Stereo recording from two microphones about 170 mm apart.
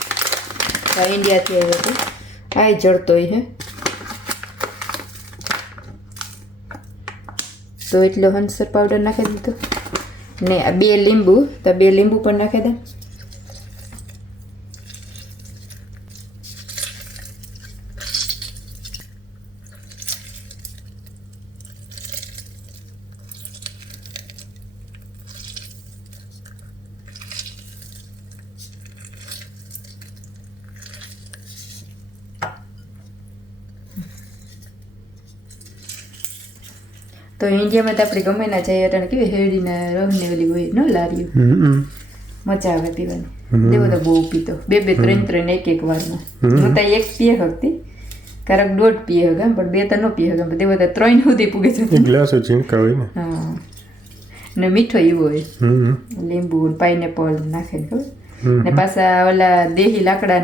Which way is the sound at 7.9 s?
25° left (ahead or behind).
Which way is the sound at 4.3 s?
5° right (ahead or behind).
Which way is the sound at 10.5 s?
20° left (ahead or behind).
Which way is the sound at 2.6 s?
40° left (ahead or behind).